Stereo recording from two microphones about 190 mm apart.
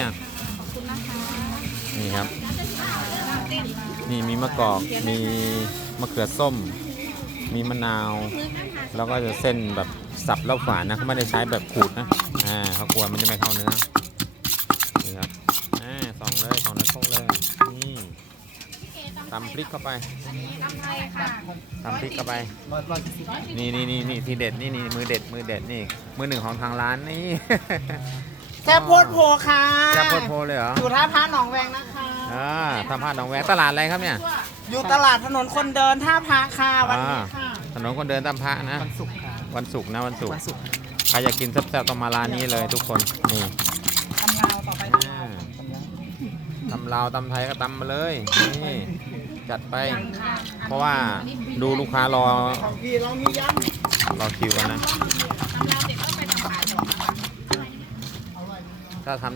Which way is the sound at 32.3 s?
5° right (ahead or behind).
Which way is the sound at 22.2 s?
Centre (ahead or behind).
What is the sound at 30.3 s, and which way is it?
Speech, 10° right (ahead or behind).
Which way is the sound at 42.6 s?
25° right (ahead or behind).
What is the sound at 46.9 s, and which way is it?
Speech, 15° right (ahead or behind).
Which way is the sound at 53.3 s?
30° right (ahead or behind).